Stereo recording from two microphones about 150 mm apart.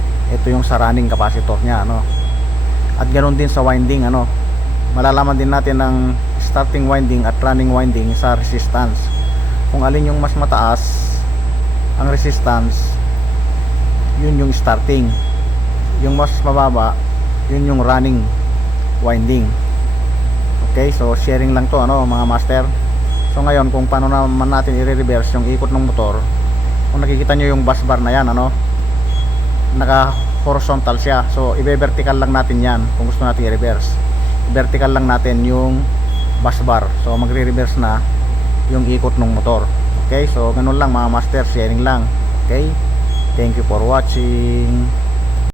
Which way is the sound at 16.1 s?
20° left (ahead or behind).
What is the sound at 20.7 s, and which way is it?
Speech, 15° left (ahead or behind).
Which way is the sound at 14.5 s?
15° left (ahead or behind).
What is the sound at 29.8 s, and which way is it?
A man's voice, 15° left (ahead or behind).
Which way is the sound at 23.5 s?
15° left (ahead or behind).